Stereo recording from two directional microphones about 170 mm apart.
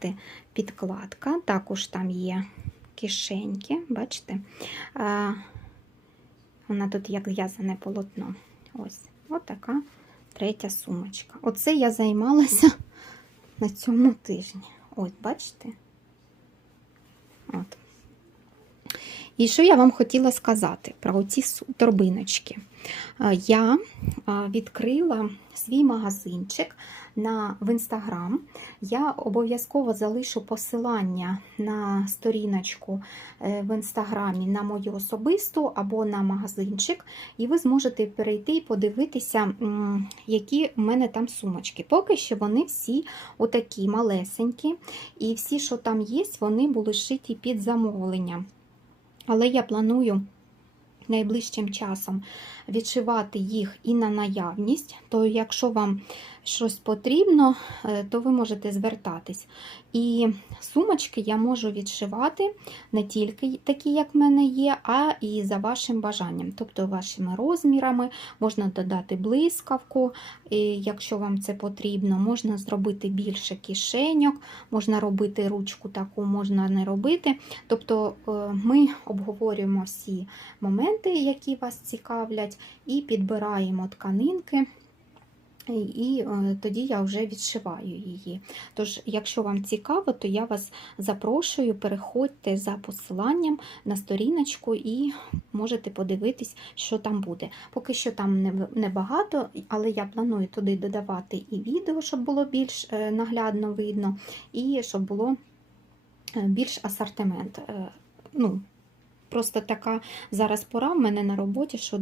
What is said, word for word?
бачите, підкладка, також там є кишеньки, бачите, вона тут як в'язане полотно. Ось, ось така третя сумочка. Оце я займалася на цьому тижні. Ось, бачите? От. І що я вам хотіла сказати про ці торбиночки. Я відкрила свій магазинчик на, в Інстаграм. Я обов'язково залишу посилання на сторіночку в Інстаграмі на мою особисту або на магазинчик, і ви зможете перейти і подивитися, які в мене там сумочки. Поки що вони всі отакі малесенькі, і всі, що там є, вони були шиті під замовлення. Але я планую найближчим часом відшивати їх і на наявність, то якщо вам щось потрібно, то ви можете звертатись. І сумочки я можу відшивати не тільки такі, як в мене є, а і за вашим бажанням. Тобто вашими розмірами, можна додати блискавку, якщо вам це потрібно, можна зробити більше кишеньок, можна робити ручку таку, можна не робити. Тобто ми обговорюємо всі моменти, які вас цікавлять, і підбираємо тканинки, і тоді я вже відшиваю її. Тож, якщо вам цікаво, то я вас запрошую, переходьте за посиланням на сторіночку і можете подивитись, що там буде. Поки що там небагато, але я планую туди додавати і відео, щоб було більш наглядно видно, і щоб було більш асортимент. Ну, просто така зараз пора в мене на роботі, що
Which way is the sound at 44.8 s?
20° right (ahead or behind).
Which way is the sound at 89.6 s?
30° right (ahead or behind).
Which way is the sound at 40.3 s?
35° right (ahead or behind).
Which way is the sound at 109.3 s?
35° right (ahead or behind).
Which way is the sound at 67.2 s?
25° right (ahead or behind).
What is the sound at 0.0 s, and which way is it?
Speech, 5° right (ahead or behind).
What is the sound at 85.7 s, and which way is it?
Speech, 20° right (ahead or behind).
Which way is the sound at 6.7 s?
10° right (ahead or behind).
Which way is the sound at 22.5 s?
35° right (ahead or behind).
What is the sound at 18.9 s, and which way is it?
Speech, 25° right (ahead or behind).